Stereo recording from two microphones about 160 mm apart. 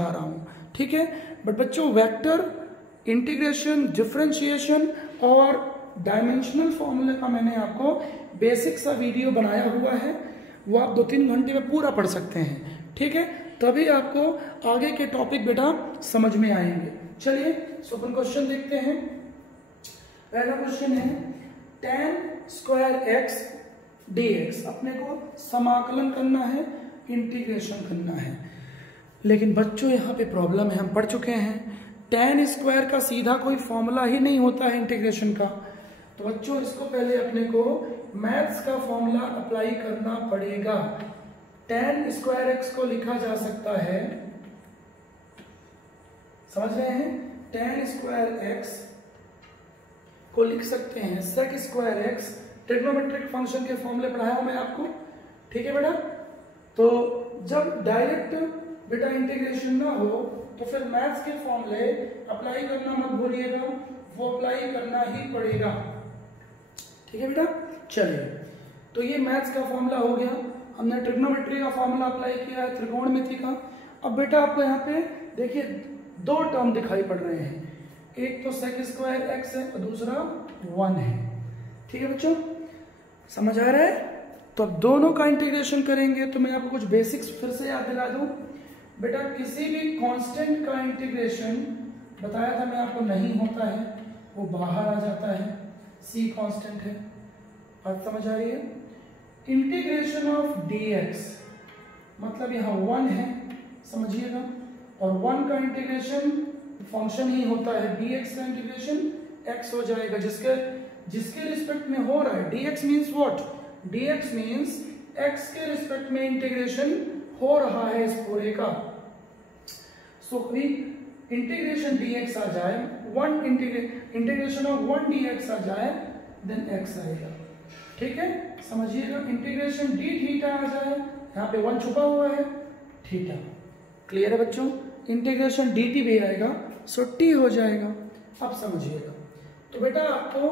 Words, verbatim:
रहा हूँ, ठीक है। बट बच्चों वेक्टर, इंटीग्रेशन, डिफरेंशिएशन और डायमेंशनल फॉर्मूले का मैंने आपको बेसिक सा वीडियो बनाया हुआ है, वो आप दो तीन घंटे में पूरा पढ़ सकते हैं, ठीक है। तभी आपको आगे के टॉपिक बेटा समझ में आएंगे। चलिए सो अपन क्वेश्चन देखते हैं। पहला क्वेश्चन है ten square x D x, अपने को समाकलन करना है, इंटीग्रेशन करना है। लेकिन बच्चों यहाँ पे प्रॉब्लम है, हम पढ़ चुके हैं टेन स्क्वायर का सीधा कोई फॉर्मूला ही नहीं होता है इंटीग्रेशन का। तो बच्चों इसको पहले अपने को मैथ्स का फॉर्मूला अप्लाई करना पड़ेगा। टेन स्क्वायर एक्स को लिखा जा सकता है, समझ रहे हैं, टेन स्क्वायर एक्स को लिख सकते हैं sec square x. Trigonometric function के फॉर्मूले पढ़ाया हूं मैं आपको, ठीक है बेटा। तो जब डायरेक्ट बेटा इंटीग्रेशन ना हो तो फिर मैथ्स के फॉर्मूले अप्लाई करना मत भूलिएगा, वो अप्लाई करना ही पड़ेगा, ठीक है बेटा। चलिए तो ये मैथ्स का फॉर्मूला हो गया, हमने ट्रिग्नोमेट्री का फॉर्मूला अप्लाई किया है, त्रिकोणमिति का। अब बेटा आपको यहाँ पे देखिए दो टर्म दिखाई पड़ रहे हैं, एक तो सेक स्क्वायर एक्स है और दूसरा वन है, ठीक है बच्चों, समझ आ रहा है। तो अब दोनों का इंटीग्रेशन करेंगे तो मैं आपको कुछ बेसिक्स फिर से याद दिला दूं। बेटा किसी भी कांस्टेंट का इंटीग्रेशन बताया था मैं आपको नहीं होता है, वो बाहर आ जाता है, सी कांस्टेंट है, बात समझ आ रही है। इंटीग्रेशन ऑफ dx मतलब यहाँ वन है, समझिएगा, और वन का इंटीग्रेशन फंक्शन ही होता है, dx का इंटीग्रेशन x हो जाएगा, जिसके जिसके रिस्पेक्ट में हो रहा है। dx means what? dx means x के रिस्पेक्ट में इंटीग्रेशन हो रहा है इस पूरे का। सो so, इंटीग्रेशन dx आ जाए, one integration of one dx आ जाए, देन x आएगा, ठीक है, समझिएगा। इंटीग्रेशन d थीटा आ जाए, यहाँ पे वन छुपा हुआ है, थीटा, क्लियर है बच्चों। इंटीग्रेशन dt भी आएगा, सो t हो जाएगा। अब समझिएगा, तो बेटा आपको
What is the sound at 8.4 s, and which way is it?
A woman's voice, 10° right (ahead or behind).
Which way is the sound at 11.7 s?
20° right (ahead or behind).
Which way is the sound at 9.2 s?
50° right (ahead or behind).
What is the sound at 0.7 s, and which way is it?
A woman's voice, 40° left (ahead or behind).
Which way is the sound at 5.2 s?
90° left.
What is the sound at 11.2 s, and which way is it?
A man's voice, 40° right (ahead or behind).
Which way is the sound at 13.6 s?
75° left (ahead or behind).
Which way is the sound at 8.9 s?
30° right (ahead or behind).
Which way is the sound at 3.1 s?
5° left (ahead or behind).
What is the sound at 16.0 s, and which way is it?
A woman's voice, 80° left.